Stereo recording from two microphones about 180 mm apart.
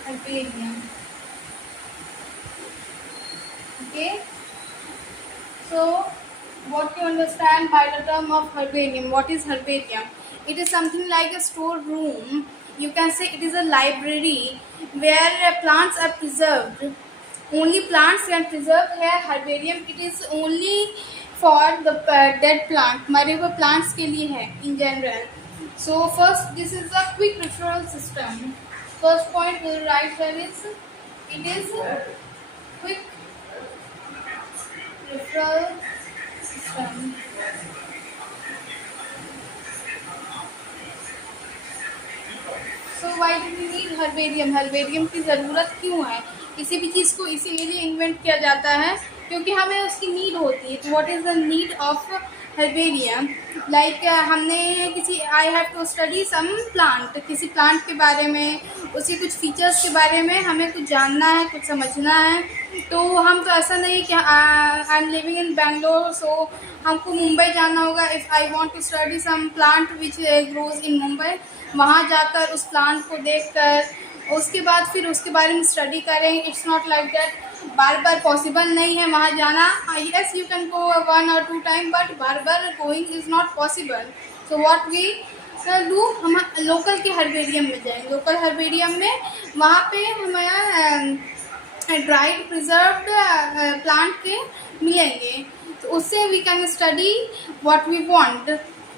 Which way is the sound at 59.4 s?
15° left (ahead or behind).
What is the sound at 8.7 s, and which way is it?
A woman's voice, 15° right (ahead or behind).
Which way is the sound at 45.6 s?
15° left (ahead or behind).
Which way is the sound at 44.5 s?
5° right (ahead or behind).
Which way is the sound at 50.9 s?
10° left (ahead or behind).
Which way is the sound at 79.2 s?
10° left (ahead or behind).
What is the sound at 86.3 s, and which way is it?
A woman's voice, 15° left (ahead or behind).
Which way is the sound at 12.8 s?
10° right (ahead or behind).